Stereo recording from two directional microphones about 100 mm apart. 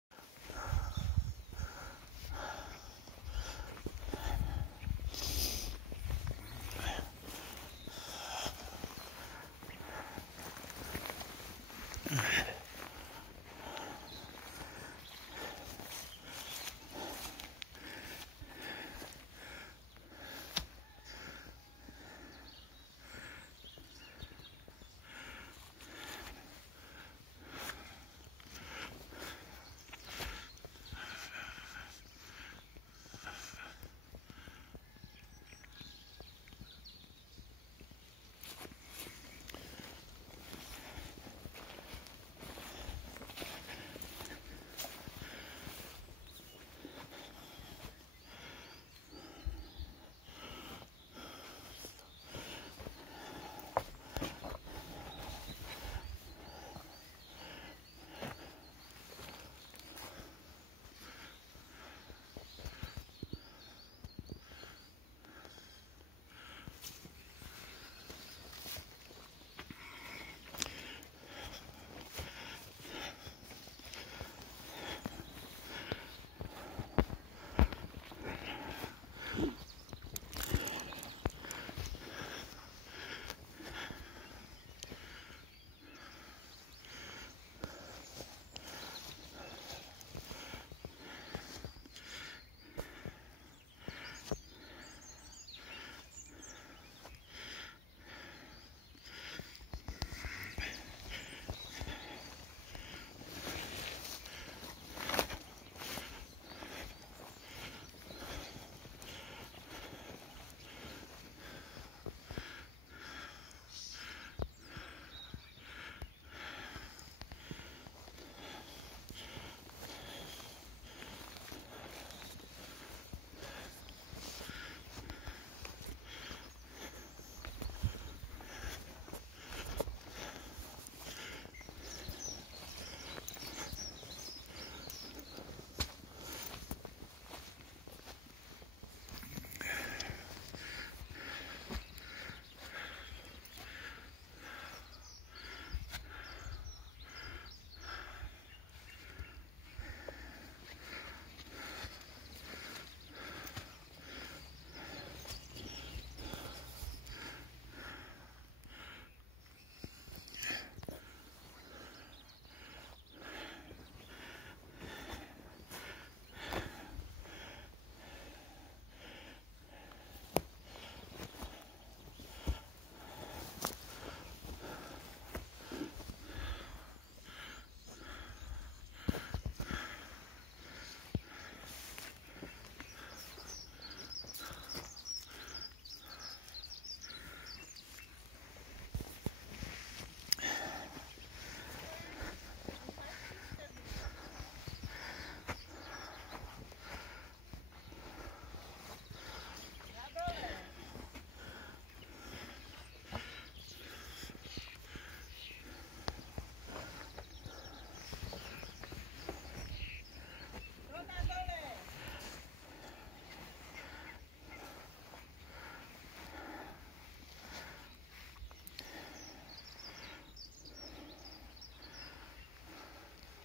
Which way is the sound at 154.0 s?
40° right (ahead or behind).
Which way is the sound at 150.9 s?
30° right (ahead or behind).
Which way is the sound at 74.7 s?
5° right (ahead or behind).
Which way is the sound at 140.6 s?
35° right (ahead or behind).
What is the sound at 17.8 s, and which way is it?
Sniff, 25° right (ahead or behind).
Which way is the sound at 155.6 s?
90° right.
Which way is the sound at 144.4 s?
5° left (ahead or behind).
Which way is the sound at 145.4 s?
5° right (ahead or behind).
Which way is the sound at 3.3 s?
5° right (ahead or behind).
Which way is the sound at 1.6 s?
20° right (ahead or behind).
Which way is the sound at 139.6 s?
20° right (ahead or behind).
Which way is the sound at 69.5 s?
Centre (ahead or behind).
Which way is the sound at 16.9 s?
30° right (ahead or behind).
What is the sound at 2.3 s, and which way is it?
Sniff, 10° right (ahead or behind).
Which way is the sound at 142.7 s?
15° right (ahead or behind).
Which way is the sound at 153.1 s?
35° right (ahead or behind).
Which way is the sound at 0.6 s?
30° right (ahead or behind).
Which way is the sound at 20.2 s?
30° right (ahead or behind).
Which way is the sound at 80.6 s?
80° right.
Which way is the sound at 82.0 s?
5° right (ahead or behind).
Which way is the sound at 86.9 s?
25° right (ahead or behind).